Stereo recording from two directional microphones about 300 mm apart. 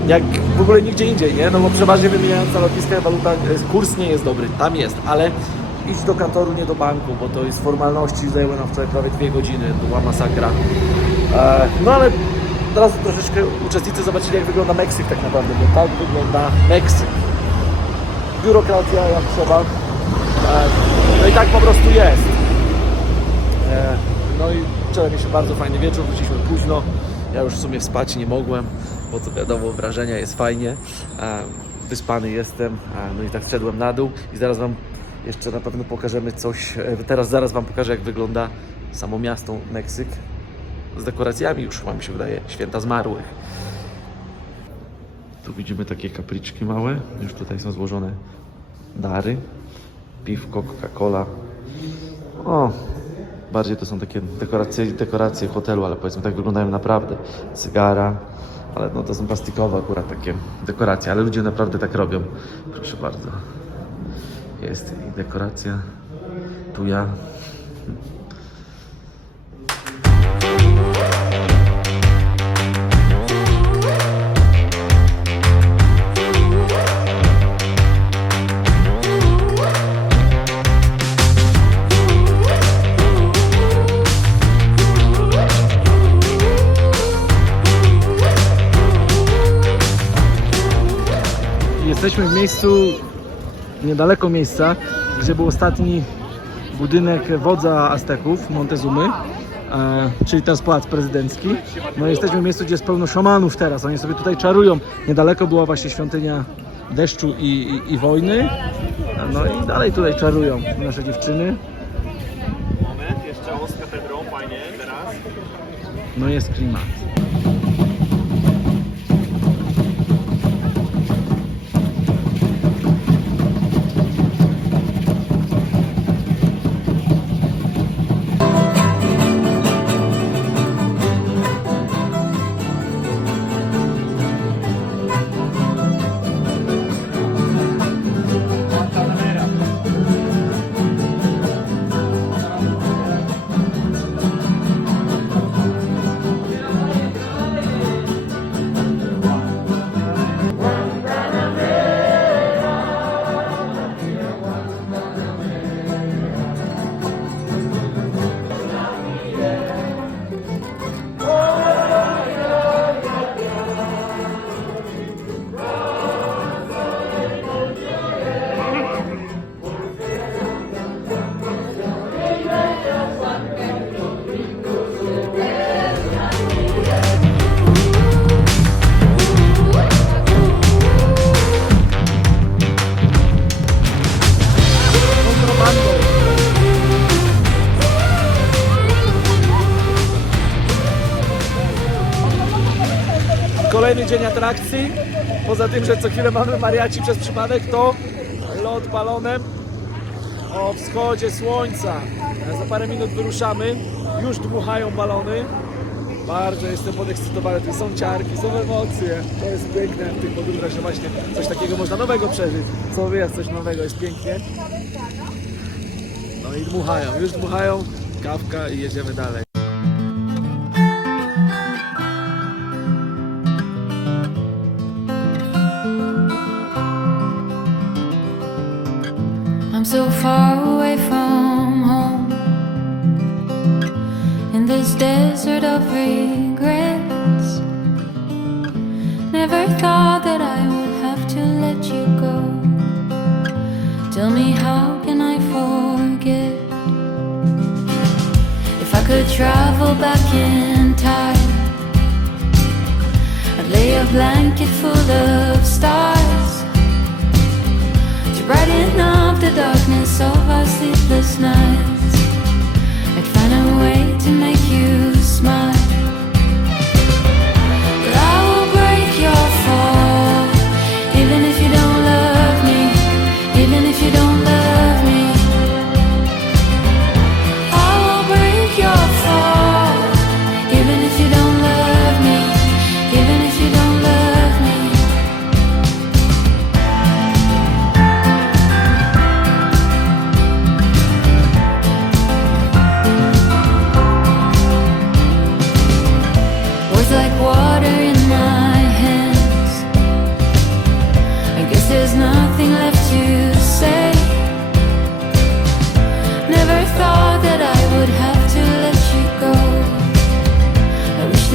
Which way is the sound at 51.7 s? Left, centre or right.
Centre.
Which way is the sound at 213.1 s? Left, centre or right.
Centre.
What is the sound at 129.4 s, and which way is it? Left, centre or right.
Music, centre.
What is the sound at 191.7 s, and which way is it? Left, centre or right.
Vehicle, centre.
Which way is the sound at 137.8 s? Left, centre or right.
Centre.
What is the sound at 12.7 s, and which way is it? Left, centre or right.
Speech, centre.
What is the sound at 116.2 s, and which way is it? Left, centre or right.
Speech, centre.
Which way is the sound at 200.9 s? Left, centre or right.
Centre.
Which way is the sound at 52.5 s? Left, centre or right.
Centre.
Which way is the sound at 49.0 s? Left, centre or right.
Centre.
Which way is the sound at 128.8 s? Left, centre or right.
Centre.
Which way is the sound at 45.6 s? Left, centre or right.
Centre.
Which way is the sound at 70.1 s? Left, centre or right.
Centre.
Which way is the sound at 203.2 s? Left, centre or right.
Centre.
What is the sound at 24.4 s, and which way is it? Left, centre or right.
Speech, centre.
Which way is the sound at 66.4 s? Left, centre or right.
Centre.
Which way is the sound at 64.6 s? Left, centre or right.
Centre.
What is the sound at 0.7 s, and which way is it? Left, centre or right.
A man's voice, centre.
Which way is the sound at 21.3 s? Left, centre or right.
Centre.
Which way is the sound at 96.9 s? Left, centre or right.
Centre.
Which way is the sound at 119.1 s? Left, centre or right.
Centre.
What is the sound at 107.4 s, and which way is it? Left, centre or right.
Speech, left.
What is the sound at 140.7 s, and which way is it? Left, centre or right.
Music, centre.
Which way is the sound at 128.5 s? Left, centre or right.
Centre.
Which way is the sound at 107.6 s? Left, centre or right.
Centre.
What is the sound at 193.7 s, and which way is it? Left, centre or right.
Speech, centre.